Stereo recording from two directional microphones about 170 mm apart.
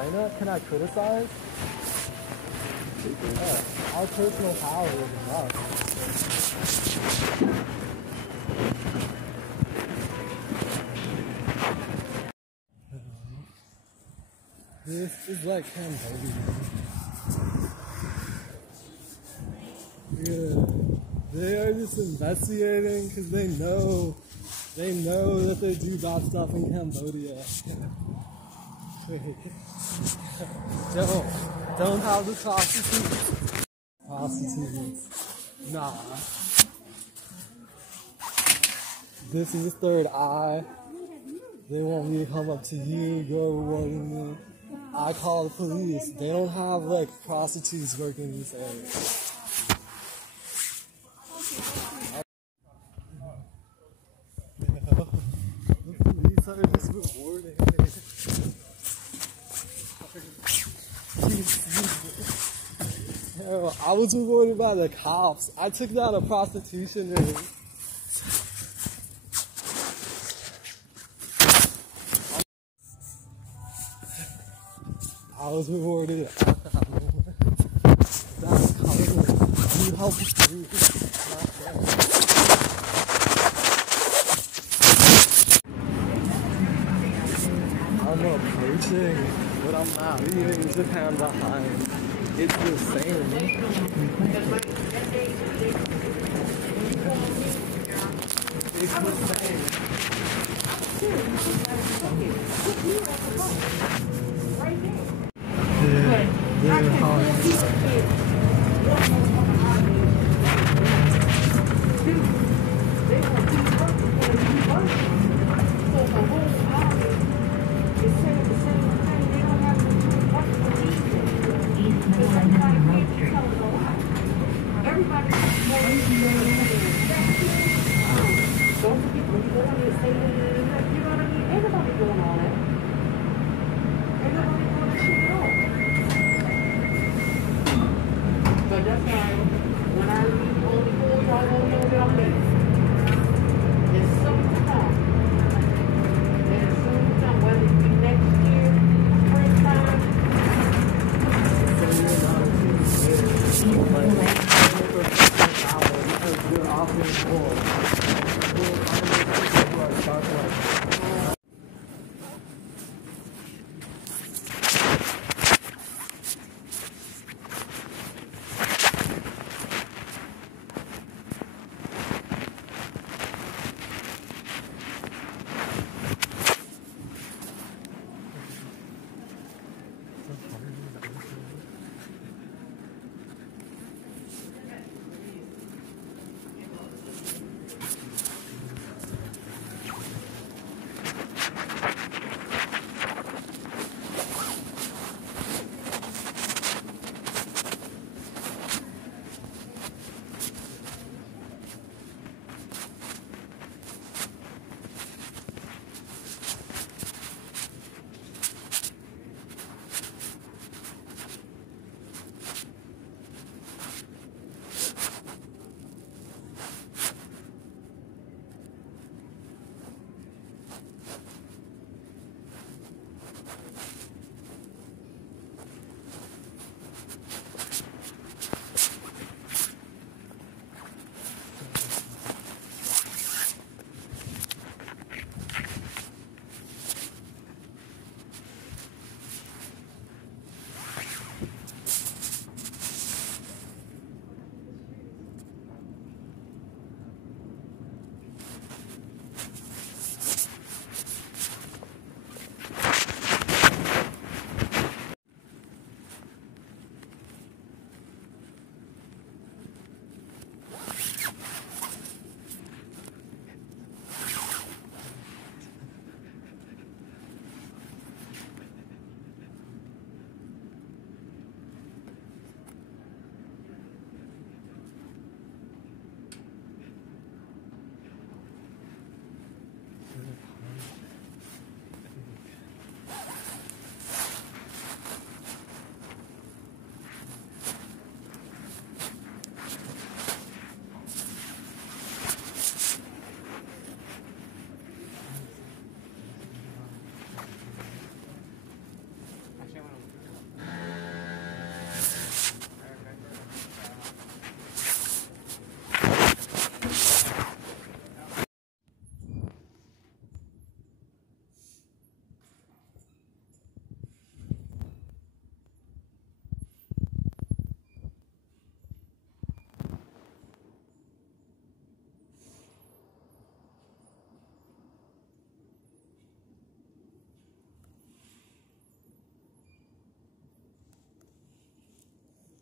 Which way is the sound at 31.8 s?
35° right (ahead or behind).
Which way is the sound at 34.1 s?
35° right (ahead or behind).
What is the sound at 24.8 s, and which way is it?
Speech, 45° right (ahead or behind).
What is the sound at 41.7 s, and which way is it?
Speech, 40° right (ahead or behind).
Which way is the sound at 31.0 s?
15° right (ahead or behind).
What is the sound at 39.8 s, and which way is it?
Speech, 45° right (ahead or behind).